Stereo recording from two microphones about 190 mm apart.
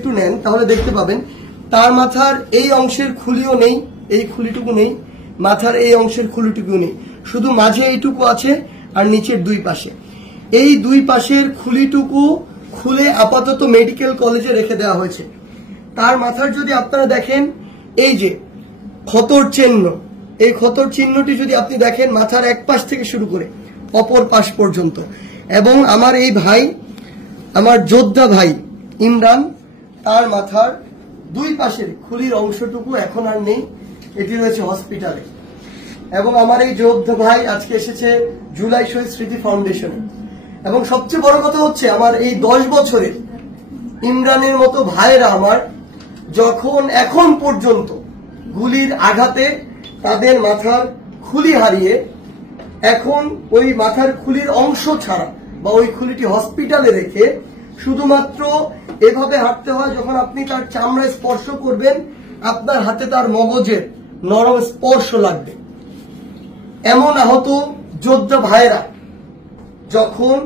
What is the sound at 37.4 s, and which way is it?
A man's voice, 20° right (ahead or behind).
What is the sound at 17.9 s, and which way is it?
A man's voice, 35° right (ahead or behind).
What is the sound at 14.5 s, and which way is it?
A man's voice, 30° right (ahead or behind).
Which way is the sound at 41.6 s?
15° right (ahead or behind).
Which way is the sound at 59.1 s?
15° right (ahead or behind).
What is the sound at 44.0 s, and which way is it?
A man's voice, 20° right (ahead or behind).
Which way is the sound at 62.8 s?
25° right (ahead or behind).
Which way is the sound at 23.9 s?
55° right (ahead or behind).